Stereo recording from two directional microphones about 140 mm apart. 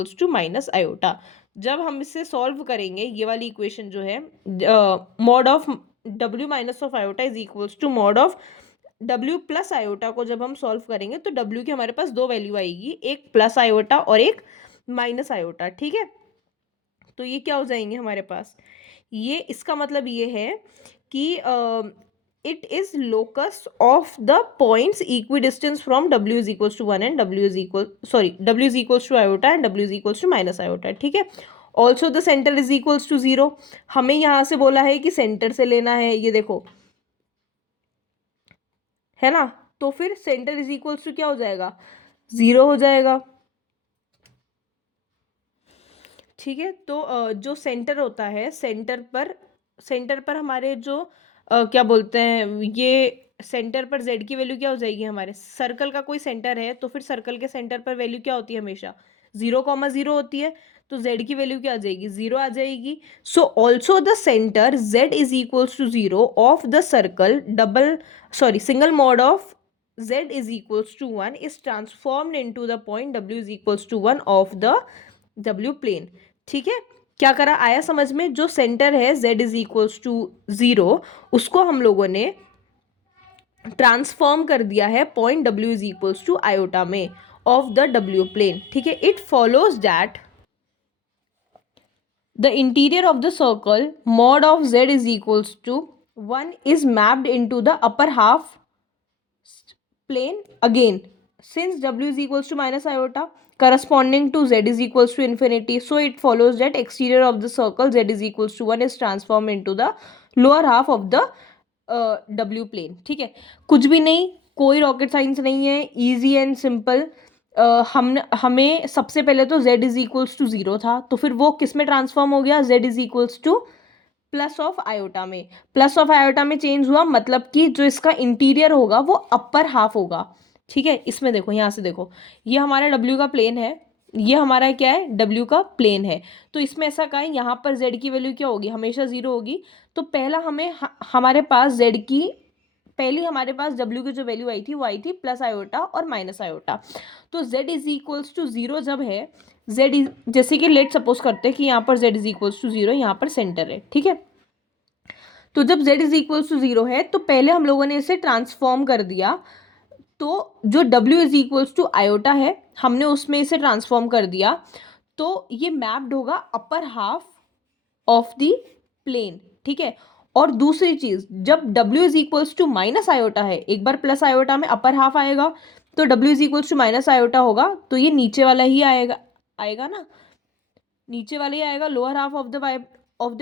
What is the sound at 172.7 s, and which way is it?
A woman's voice, 40° left (ahead or behind).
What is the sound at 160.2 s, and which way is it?
A woman's voice, 20° left (ahead or behind).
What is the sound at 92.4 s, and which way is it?
A woman's voice, 40° left (ahead or behind).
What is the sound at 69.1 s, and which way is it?
A woman's voice, 50° left (ahead or behind).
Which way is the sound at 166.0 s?
30° left (ahead or behind).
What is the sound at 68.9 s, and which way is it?
Speech, 35° left (ahead or behind).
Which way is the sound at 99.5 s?
35° left (ahead or behind).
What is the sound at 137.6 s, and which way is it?
A woman's voice, 35° left (ahead or behind).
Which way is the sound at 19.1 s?
55° left (ahead or behind).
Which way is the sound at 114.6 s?
35° left (ahead or behind).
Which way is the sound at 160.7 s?
25° left (ahead or behind).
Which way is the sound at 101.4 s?
35° left (ahead or behind).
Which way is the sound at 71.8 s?
40° left (ahead or behind).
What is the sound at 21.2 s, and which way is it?
A woman's voice, 50° left (ahead or behind).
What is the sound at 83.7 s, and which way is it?
A woman's voice, 60° left (ahead or behind).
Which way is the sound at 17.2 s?
50° left (ahead or behind).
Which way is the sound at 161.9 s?
30° left (ahead or behind).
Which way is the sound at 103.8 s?
20° left (ahead or behind).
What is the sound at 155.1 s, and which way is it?
A woman's voice, 20° left (ahead or behind).